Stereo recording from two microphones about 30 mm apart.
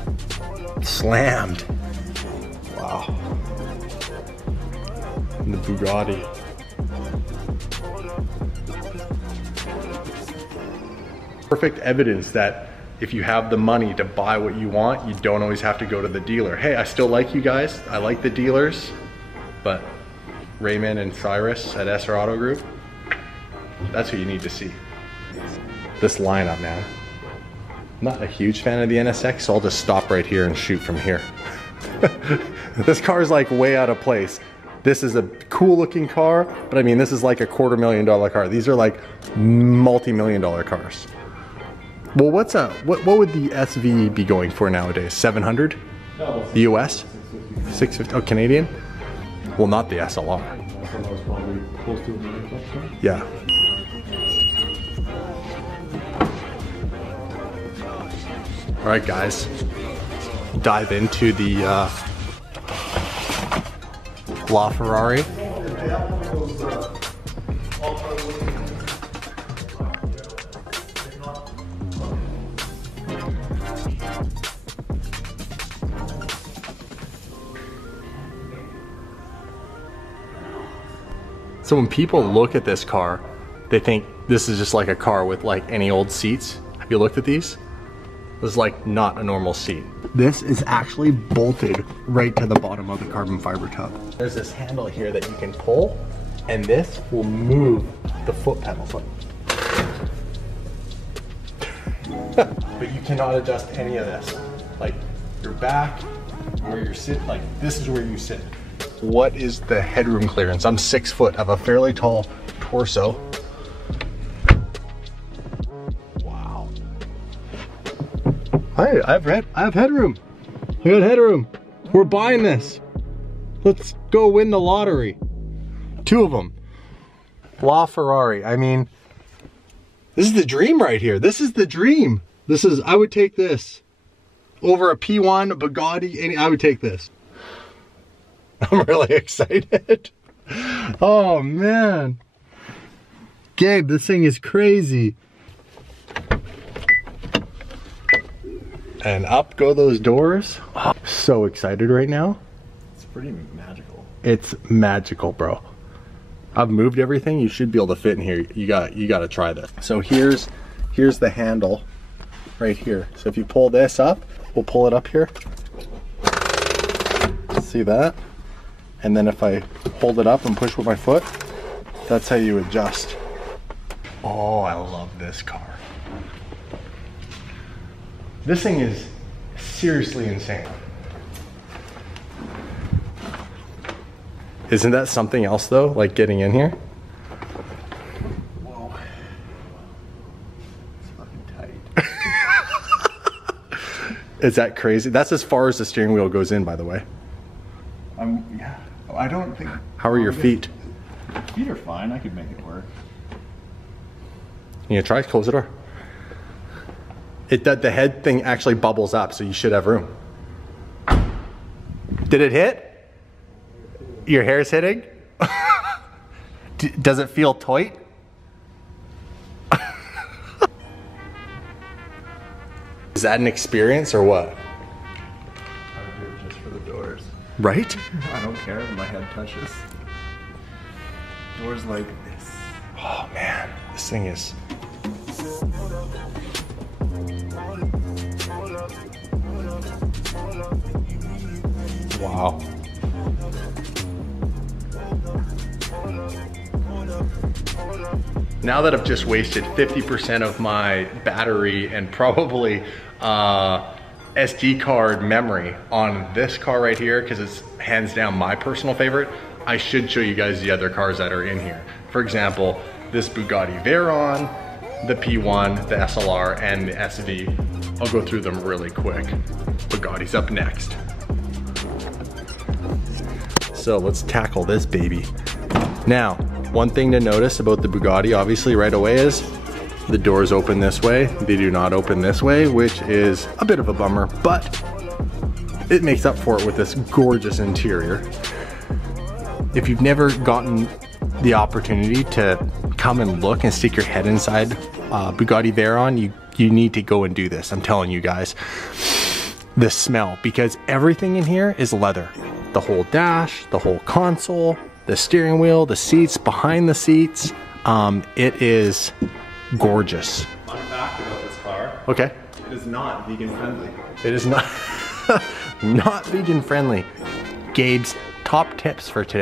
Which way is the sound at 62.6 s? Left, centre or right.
Centre.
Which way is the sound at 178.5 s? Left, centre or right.
Centre.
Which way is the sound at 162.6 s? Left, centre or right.
Centre.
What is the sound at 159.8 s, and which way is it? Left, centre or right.
Speech, centre.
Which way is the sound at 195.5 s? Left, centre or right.
Centre.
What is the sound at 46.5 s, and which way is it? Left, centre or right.
Speech, right.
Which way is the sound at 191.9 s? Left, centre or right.
Right.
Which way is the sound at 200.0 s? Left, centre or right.
Centre.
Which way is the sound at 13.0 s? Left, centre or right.
Centre.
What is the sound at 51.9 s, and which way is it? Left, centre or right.
Speech, centre.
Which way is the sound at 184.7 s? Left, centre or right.
Centre.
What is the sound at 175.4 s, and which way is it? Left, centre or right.
Whispering, centre.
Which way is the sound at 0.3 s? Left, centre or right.
Centre.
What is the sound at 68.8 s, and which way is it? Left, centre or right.
Music, centre.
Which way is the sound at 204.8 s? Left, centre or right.
Right.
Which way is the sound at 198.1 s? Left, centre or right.
Centre.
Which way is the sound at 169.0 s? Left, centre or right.
Centre.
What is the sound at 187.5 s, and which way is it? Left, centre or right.
Horse, centre.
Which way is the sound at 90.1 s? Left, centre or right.
Left.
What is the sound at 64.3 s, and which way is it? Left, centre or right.
Music, centre.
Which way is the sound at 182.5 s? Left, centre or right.
Centre.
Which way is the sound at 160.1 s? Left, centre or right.
Centre.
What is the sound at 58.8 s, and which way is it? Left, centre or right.
Speech, centre.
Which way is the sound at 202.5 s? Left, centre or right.
Centre.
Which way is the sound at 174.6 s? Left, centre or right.
Centre.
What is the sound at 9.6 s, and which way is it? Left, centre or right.
Music, centre.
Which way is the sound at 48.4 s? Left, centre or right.
Centre.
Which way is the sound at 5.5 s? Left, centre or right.
Centre.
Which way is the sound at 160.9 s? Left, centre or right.
Centre.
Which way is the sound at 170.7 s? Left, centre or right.
Centre.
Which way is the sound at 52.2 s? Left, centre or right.
Centre.